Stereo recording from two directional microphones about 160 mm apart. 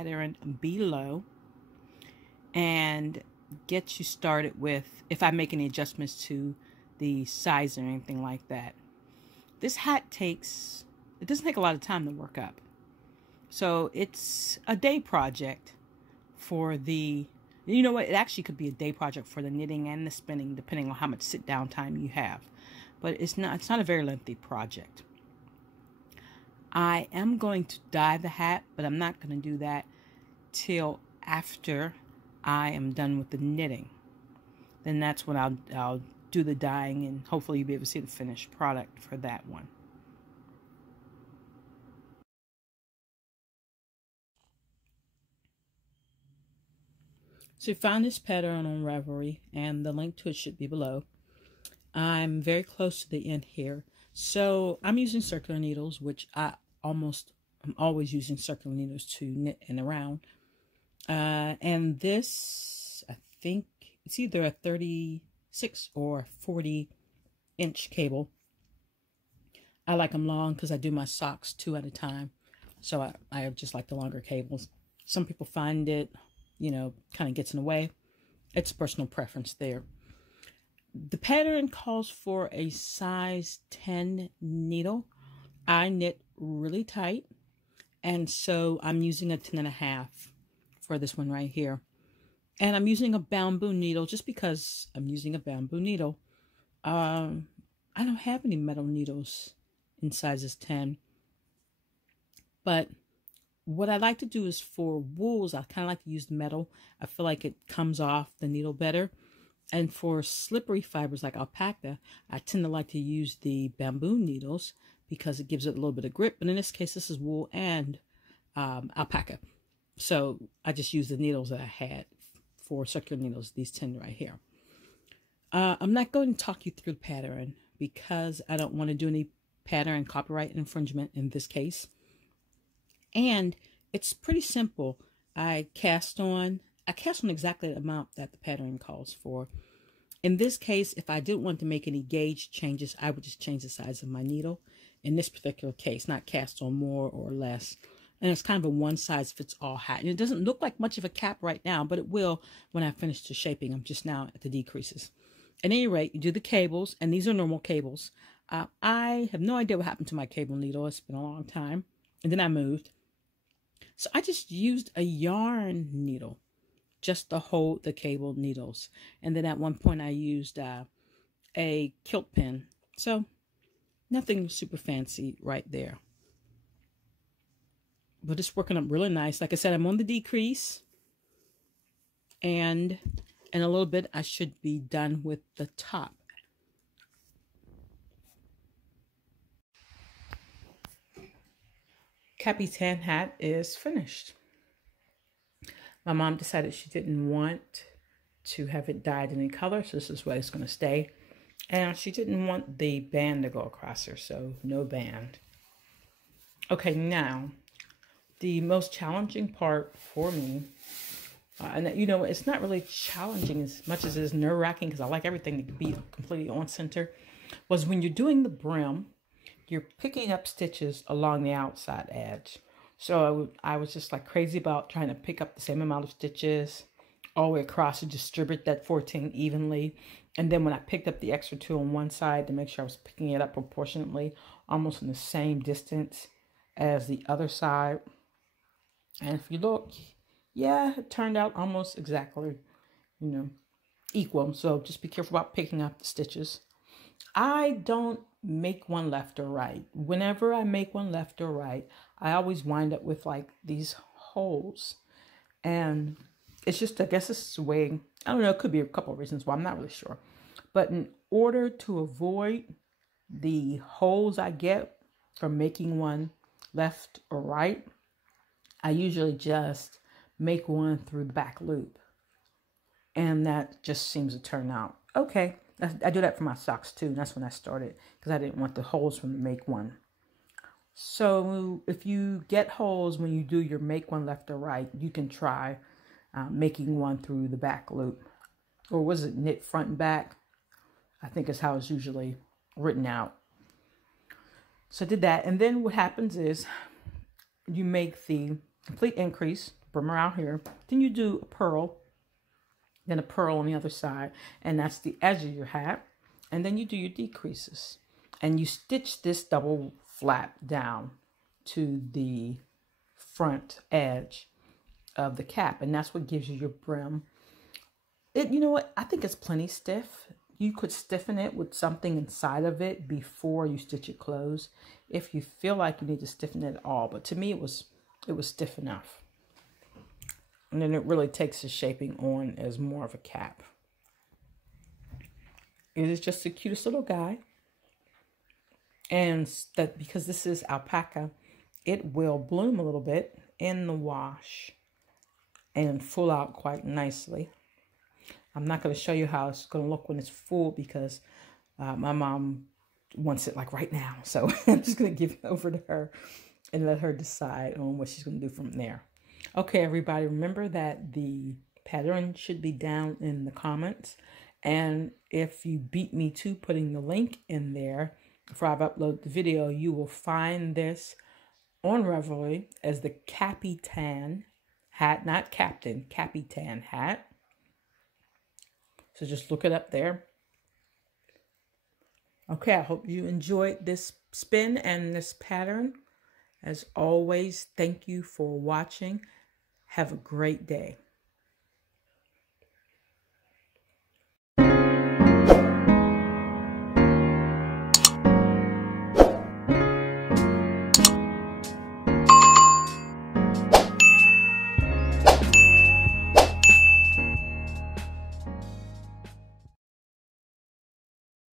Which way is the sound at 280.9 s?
5° left (ahead or behind).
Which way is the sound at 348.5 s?
10° right (ahead or behind).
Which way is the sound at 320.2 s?
5° left (ahead or behind).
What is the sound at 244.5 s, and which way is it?
A woman's voice, 5° right (ahead or behind).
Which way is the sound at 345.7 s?
10° right (ahead or behind).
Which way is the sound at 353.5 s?
15° right (ahead or behind).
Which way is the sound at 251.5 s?
5° right (ahead or behind).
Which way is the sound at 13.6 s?
5° right (ahead or behind).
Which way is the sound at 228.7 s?
5° right (ahead or behind).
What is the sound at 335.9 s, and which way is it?
Speech, 10° right (ahead or behind).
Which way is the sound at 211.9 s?
10° left (ahead or behind).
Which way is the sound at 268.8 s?
10° left (ahead or behind).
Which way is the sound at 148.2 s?
40° left (ahead or behind).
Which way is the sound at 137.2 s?
45° left (ahead or behind).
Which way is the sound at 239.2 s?
5° right (ahead or behind).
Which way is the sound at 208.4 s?
5° left (ahead or behind).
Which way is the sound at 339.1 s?
5° right (ahead or behind).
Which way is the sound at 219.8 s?
10° right (ahead or behind).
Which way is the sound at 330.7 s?
5° right (ahead or behind).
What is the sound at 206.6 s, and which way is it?
Speech, 5° left (ahead or behind).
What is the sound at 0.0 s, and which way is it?
Speech, 5° right (ahead or behind).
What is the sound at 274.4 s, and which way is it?
Speech, centre (ahead or behind).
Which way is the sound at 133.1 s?
45° left (ahead or behind).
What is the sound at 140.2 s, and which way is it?
Speech, 45° left (ahead or behind).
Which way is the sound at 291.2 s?
5° left (ahead or behind).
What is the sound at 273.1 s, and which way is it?
Speech, 5° left (ahead or behind).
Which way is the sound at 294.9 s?
5° right (ahead or behind).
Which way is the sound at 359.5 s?
10° right (ahead or behind).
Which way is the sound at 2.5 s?
5° right (ahead or behind).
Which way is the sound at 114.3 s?
45° left (ahead or behind).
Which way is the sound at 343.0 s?
10° right (ahead or behind).